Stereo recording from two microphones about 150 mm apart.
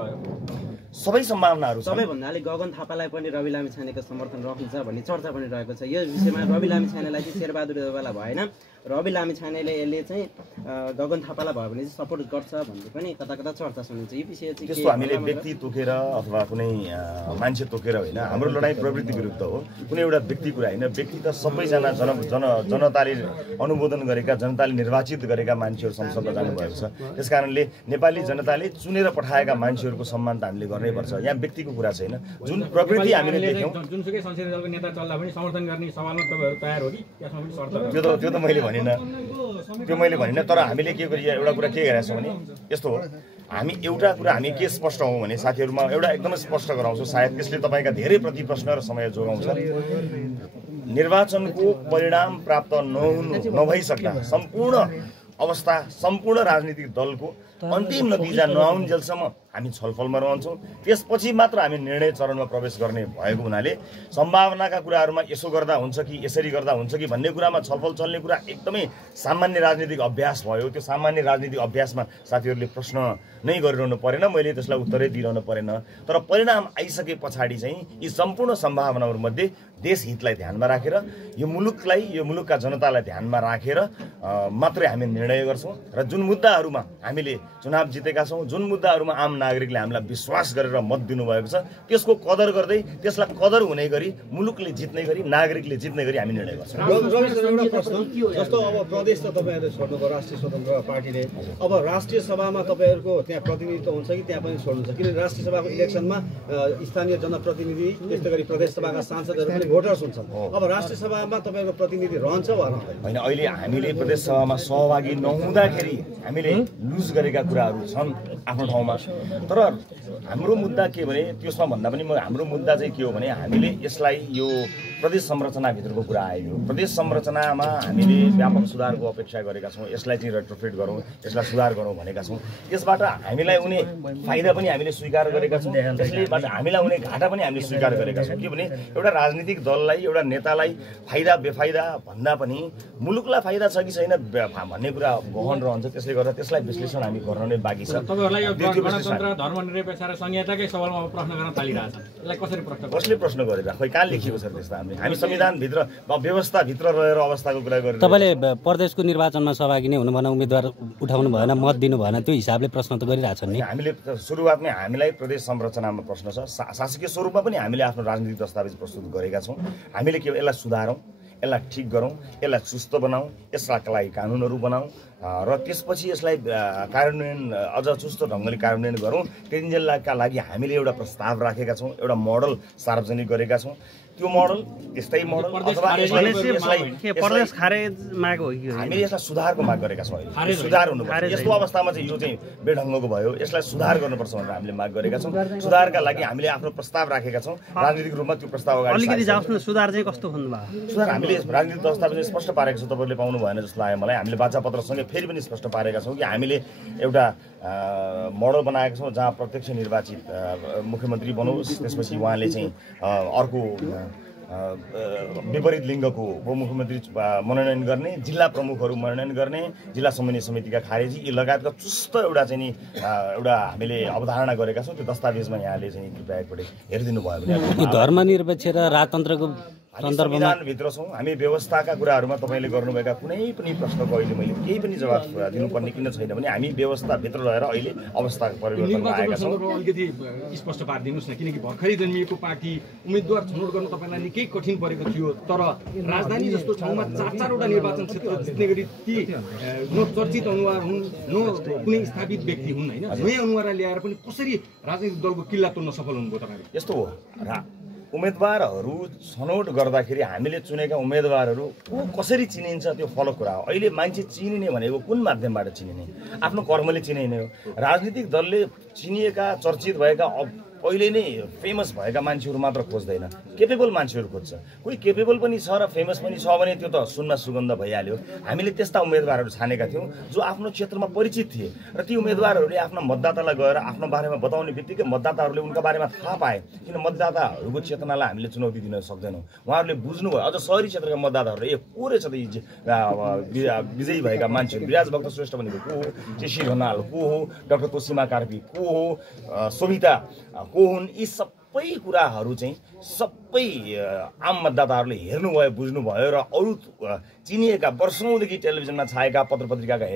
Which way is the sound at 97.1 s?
35° right (ahead or behind).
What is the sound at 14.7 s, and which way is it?
Speech, 10° right (ahead or behind).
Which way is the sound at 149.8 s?
35° left (ahead or behind).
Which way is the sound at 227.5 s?
35° left (ahead or behind).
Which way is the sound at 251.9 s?
50° right (ahead or behind).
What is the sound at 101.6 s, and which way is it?
A man's voice, 35° right (ahead or behind).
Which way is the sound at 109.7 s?
90° right.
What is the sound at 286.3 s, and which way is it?
Speech, 10° right (ahead or behind).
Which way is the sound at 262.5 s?
10° right (ahead or behind).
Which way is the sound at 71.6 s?
5° right (ahead or behind).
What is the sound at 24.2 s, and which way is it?
A man's voice, centre (ahead or behind).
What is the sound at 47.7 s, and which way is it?
Speech, 5° right (ahead or behind).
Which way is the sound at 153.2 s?
5° right (ahead or behind).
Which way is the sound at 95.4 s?
5° right (ahead or behind).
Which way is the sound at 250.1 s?
55° right (ahead or behind).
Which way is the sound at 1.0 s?
10° right (ahead or behind).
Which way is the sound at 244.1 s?
55° right (ahead or behind).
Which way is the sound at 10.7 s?
20° left (ahead or behind).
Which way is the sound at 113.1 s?
5° right (ahead or behind).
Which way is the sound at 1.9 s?
20° left (ahead or behind).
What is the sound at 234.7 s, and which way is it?
A man's voice, 10° right (ahead or behind).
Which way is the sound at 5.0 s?
20° left (ahead or behind).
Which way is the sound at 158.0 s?
35° left (ahead or behind).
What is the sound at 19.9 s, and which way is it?
A man's voice, 5° right (ahead or behind).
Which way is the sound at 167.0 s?
5° right (ahead or behind).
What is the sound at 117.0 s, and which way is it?
A man's voice, 10° right (ahead or behind).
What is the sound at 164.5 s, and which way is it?
Speech, 10° right (ahead or behind).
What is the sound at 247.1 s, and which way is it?
A man's voice, 50° right (ahead or behind).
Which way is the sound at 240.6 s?
50° right (ahead or behind).